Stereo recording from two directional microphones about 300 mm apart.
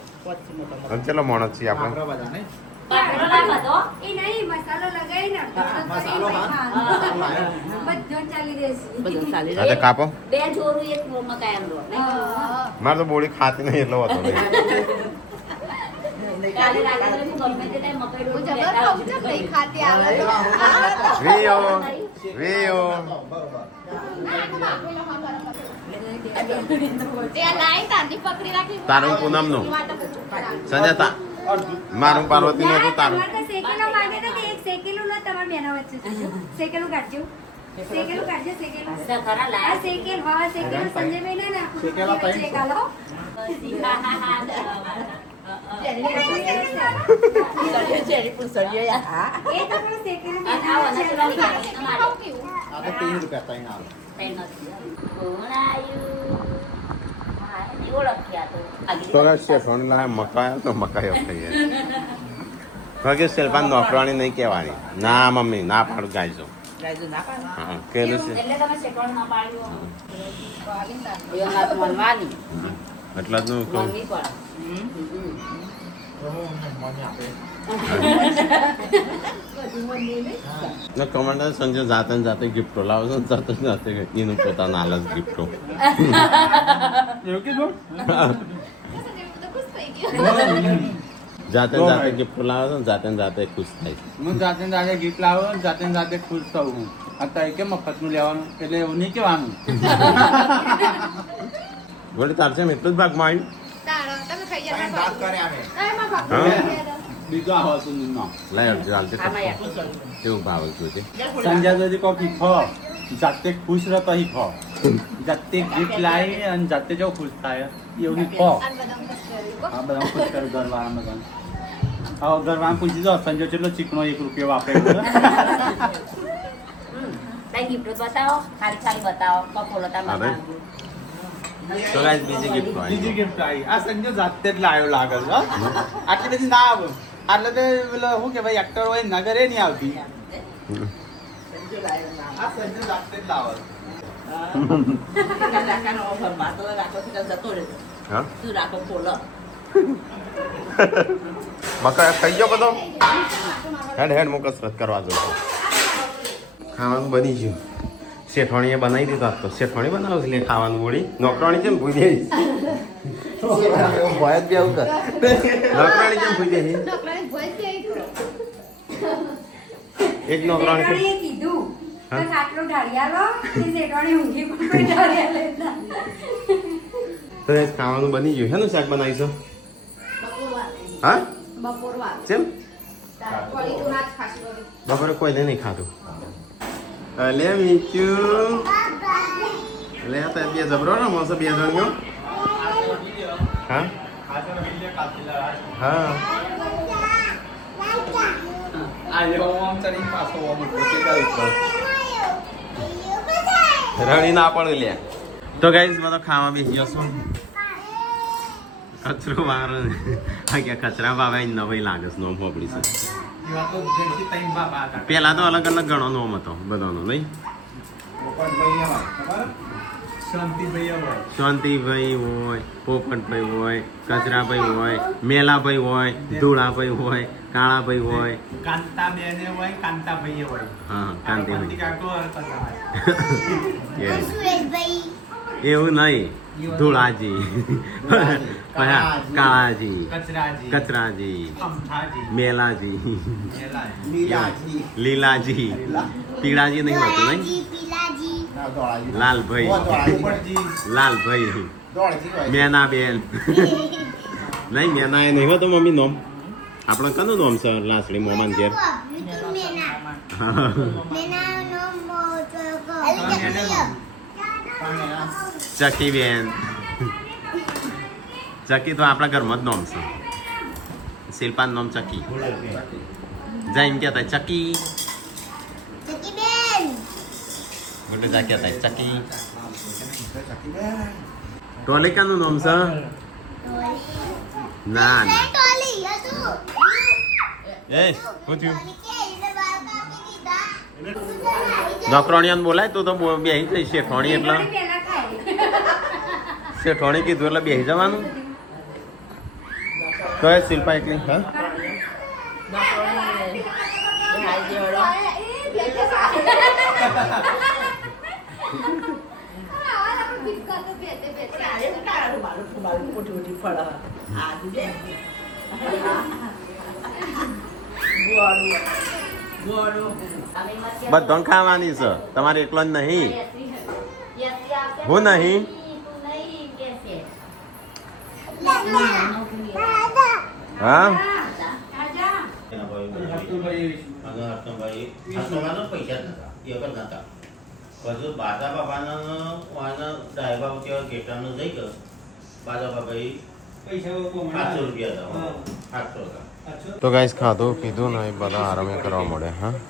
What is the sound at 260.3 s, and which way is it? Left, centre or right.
A man's voice, centre.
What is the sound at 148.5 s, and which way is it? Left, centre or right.
Speech, centre.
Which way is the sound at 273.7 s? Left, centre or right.
Centre.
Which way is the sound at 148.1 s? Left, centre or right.
Centre.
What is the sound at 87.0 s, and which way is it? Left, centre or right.
Speech, centre.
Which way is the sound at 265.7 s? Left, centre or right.
Centre.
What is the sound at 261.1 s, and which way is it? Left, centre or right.
Child singing, centre.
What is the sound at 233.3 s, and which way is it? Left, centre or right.
A child's voice, centre.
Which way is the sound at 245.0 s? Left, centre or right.
Centre.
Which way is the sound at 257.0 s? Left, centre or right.
Centre.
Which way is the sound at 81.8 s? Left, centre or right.
Centre.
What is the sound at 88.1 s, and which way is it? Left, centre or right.
A man's voice, centre.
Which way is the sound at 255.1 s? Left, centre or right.
Left.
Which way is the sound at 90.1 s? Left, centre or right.
Centre.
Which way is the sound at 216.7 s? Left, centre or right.
Centre.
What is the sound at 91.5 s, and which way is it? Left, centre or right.
A man's voice, centre.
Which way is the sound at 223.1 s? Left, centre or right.
Centre.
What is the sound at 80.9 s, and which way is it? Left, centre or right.
A man's voice, centre.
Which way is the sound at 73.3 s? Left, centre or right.
Centre.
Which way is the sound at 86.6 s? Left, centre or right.
Centre.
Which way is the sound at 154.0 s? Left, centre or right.
Centre.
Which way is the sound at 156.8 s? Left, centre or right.
Centre.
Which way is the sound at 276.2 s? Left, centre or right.
Centre.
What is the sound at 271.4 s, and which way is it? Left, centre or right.
Speech, centre.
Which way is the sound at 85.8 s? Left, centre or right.
Centre.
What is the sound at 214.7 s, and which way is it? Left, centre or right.
Speech, centre.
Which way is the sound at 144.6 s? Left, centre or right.
Centre.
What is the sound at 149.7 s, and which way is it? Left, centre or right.
Speech, centre.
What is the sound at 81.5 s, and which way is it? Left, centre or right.
Speech, centre.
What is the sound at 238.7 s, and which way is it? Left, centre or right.
A man's voice, centre.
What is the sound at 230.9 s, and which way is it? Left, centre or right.
Speech, centre.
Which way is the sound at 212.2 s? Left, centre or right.
Left.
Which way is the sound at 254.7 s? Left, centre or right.
Centre.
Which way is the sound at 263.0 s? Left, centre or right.
Centre.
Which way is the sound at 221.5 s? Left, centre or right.
Centre.